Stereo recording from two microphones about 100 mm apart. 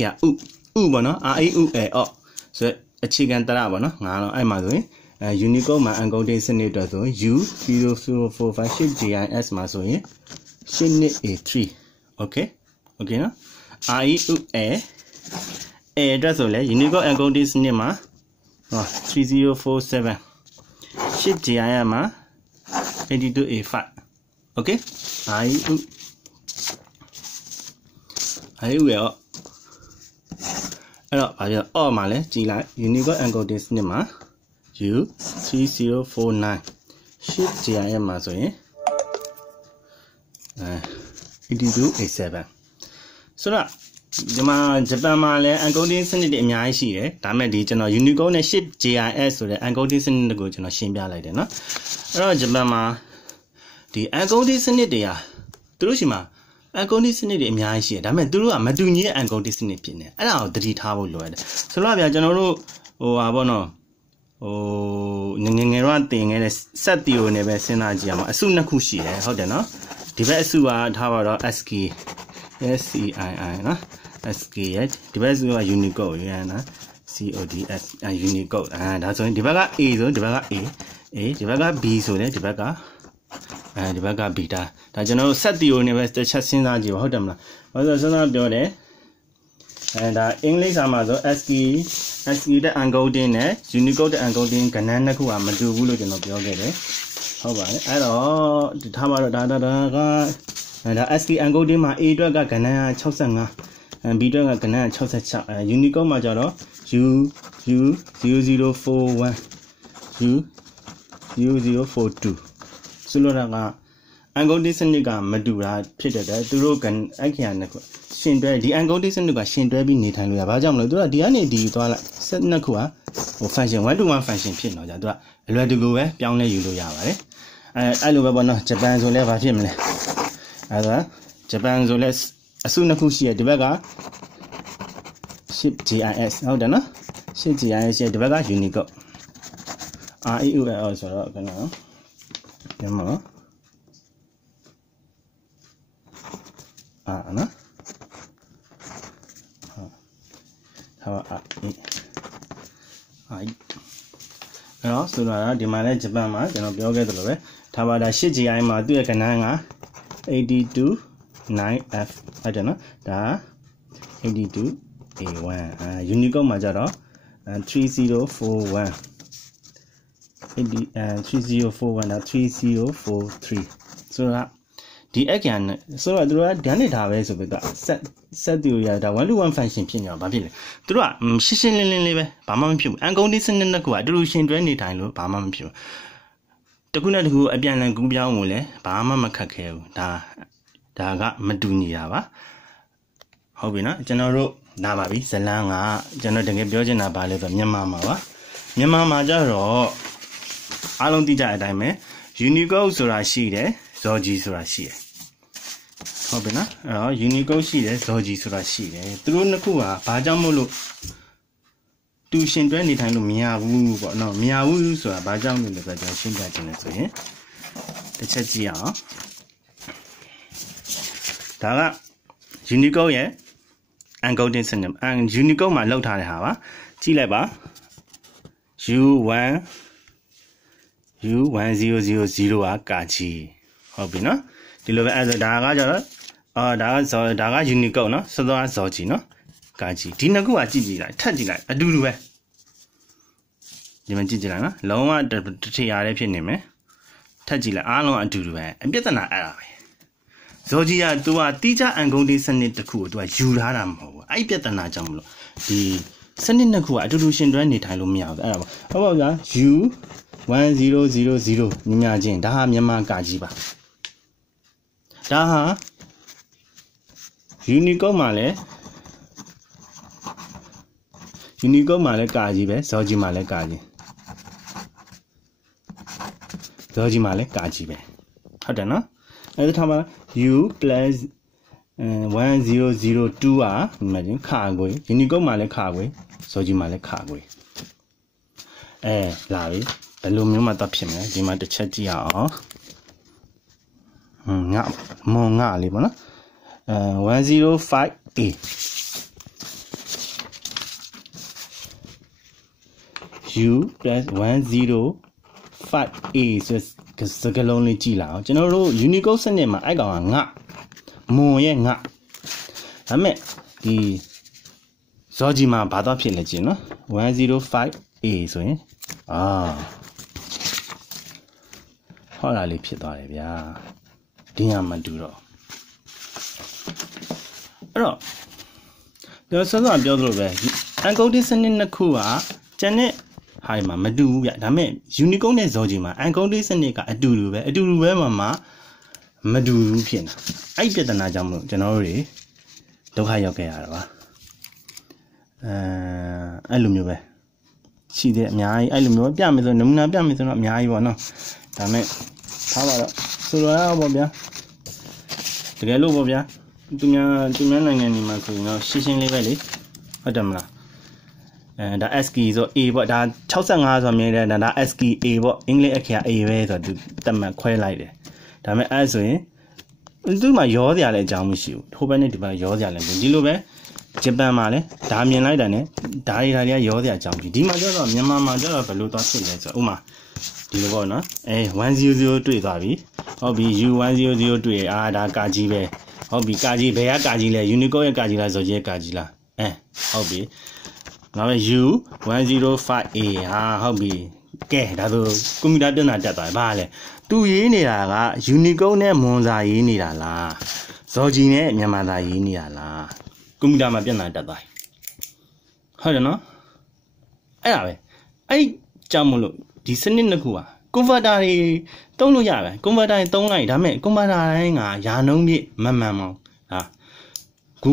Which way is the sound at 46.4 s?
5° left (ahead or behind).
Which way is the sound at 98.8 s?
45° left (ahead or behind).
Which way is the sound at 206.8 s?
40° left (ahead or behind).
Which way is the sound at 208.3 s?
20° left (ahead or behind).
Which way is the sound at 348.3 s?
Centre (ahead or behind).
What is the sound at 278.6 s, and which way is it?
Speech, 5° left (ahead or behind).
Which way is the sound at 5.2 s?
65° left (ahead or behind).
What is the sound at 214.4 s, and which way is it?
Speech, 45° left (ahead or behind).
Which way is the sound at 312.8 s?
40° left (ahead or behind).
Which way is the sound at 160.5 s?
70° left (ahead or behind).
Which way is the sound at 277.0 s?
50° left (ahead or behind).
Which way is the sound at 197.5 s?
70° left (ahead or behind).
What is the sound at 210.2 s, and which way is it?
Rub, 55° left (ahead or behind).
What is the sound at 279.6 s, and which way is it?
Speech, 65° left (ahead or behind).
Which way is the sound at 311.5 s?
60° left (ahead or behind).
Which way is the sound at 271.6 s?
50° left (ahead or behind).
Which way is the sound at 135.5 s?
40° left (ahead or behind).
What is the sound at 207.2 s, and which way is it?
Speech, 55° left (ahead or behind).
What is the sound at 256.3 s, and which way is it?
Speech, 5° left (ahead or behind).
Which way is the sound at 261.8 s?
75° left (ahead or behind).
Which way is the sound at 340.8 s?
20° right (ahead or behind).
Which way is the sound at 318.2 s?
25° left (ahead or behind).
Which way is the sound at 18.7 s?
20° right (ahead or behind).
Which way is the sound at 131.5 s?
5° left (ahead or behind).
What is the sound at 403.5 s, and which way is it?
Speech, 5° right (ahead or behind).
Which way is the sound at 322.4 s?
45° left (ahead or behind).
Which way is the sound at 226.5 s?
25° left (ahead or behind).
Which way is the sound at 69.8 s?
20° right (ahead or behind).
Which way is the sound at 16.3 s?
Centre (ahead or behind).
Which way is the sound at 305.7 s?
60° left (ahead or behind).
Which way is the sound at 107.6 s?
85° left.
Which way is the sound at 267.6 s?
90° left.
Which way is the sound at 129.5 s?
20° left (ahead or behind).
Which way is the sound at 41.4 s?
30° left (ahead or behind).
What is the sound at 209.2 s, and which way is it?
Speech, 45° left (ahead or behind).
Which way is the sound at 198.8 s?
85° left.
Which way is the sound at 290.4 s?
15° left (ahead or behind).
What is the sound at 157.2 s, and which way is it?
Speech, 55° left (ahead or behind).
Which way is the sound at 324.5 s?
30° left (ahead or behind).